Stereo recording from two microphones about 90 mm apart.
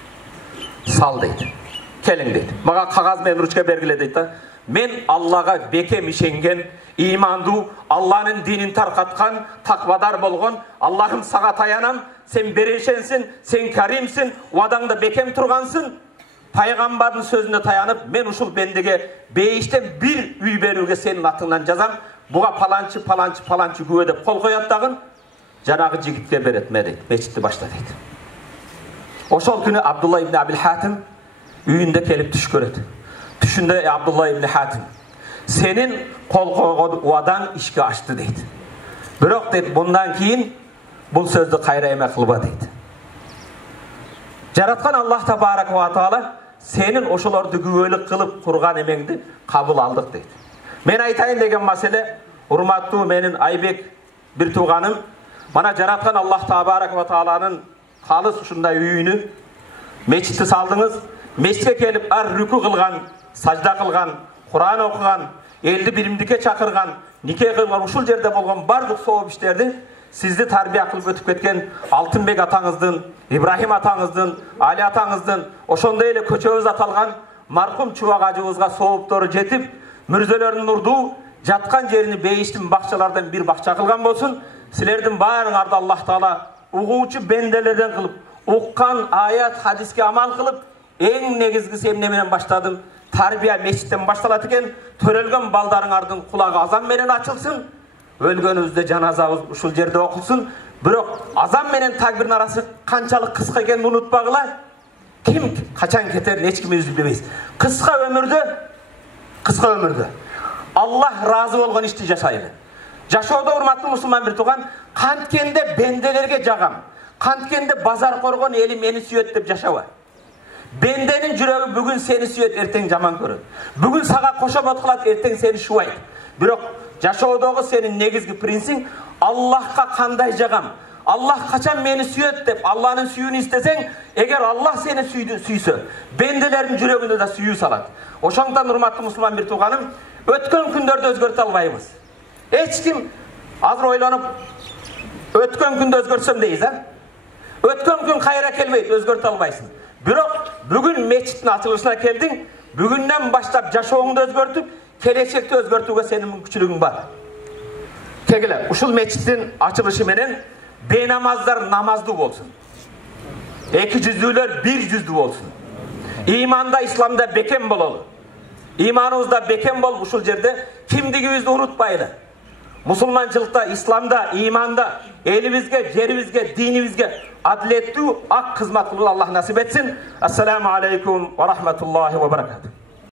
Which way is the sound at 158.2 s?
30° right (ahead or behind).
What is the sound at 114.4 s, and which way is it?
A man's voice, 30° right (ahead or behind).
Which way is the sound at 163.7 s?
30° right (ahead or behind).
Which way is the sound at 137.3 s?
30° right (ahead or behind).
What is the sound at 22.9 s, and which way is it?
A man's voice, 25° right (ahead or behind).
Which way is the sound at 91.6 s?
25° right (ahead or behind).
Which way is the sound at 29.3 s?
30° right (ahead or behind).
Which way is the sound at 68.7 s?
30° right (ahead or behind).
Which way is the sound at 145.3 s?
25° right (ahead or behind).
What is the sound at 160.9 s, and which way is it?
A man's voice, 25° right (ahead or behind).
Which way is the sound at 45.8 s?
25° right (ahead or behind).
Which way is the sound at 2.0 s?
30° right (ahead or behind).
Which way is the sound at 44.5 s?
25° right (ahead or behind).